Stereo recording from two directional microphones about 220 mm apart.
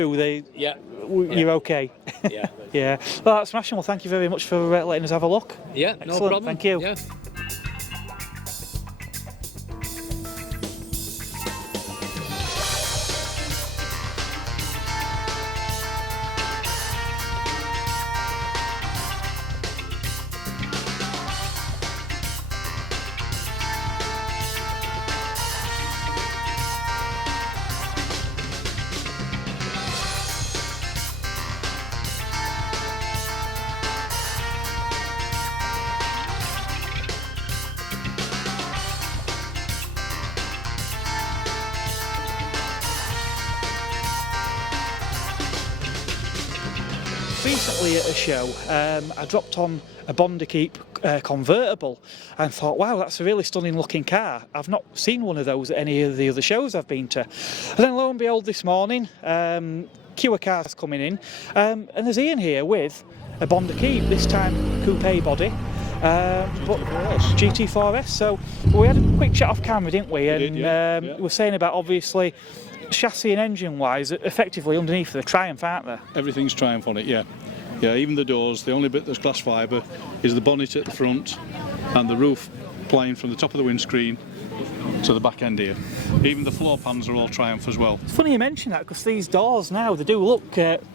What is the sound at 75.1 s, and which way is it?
Speech, 5° left (ahead or behind).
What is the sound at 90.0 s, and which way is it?
Speech, 30° right (ahead or behind).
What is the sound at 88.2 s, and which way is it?
Speech, 60° right (ahead or behind).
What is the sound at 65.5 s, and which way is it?
Vehicle, centre (ahead or behind).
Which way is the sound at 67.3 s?
15° left (ahead or behind).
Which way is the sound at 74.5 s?
15° right (ahead or behind).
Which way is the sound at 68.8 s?
15° left (ahead or behind).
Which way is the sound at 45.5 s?
Centre (ahead or behind).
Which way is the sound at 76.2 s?
55° left (ahead or behind).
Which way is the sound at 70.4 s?
30° left (ahead or behind).